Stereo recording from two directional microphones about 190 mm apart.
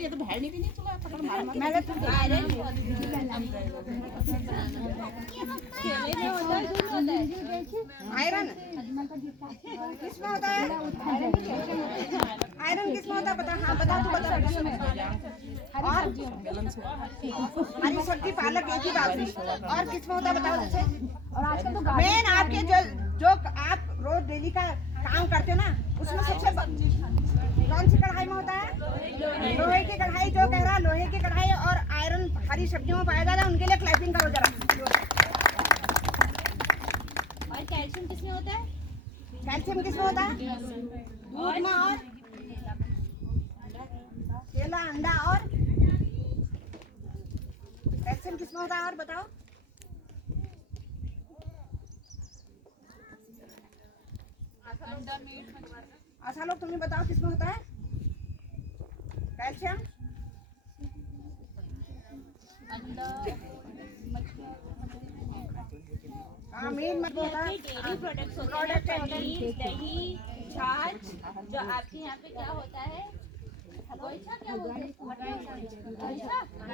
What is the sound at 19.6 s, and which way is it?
Speech, 5° left (ahead or behind).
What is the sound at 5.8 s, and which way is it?
A woman's voice, 10° left (ahead or behind).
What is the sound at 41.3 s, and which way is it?
Speech, 35° left (ahead or behind).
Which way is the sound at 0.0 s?
45° right (ahead or behind).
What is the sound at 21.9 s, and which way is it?
Speech, 10° right (ahead or behind).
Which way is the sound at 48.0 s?
15° left (ahead or behind).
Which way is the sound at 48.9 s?
10° left (ahead or behind).